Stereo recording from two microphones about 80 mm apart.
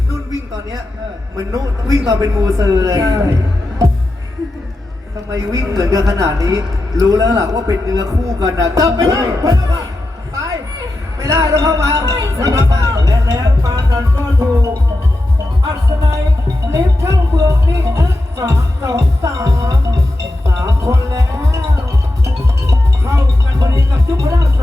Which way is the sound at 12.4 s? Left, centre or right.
Right.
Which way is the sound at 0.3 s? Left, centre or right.
Right.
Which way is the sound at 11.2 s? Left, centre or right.
Right.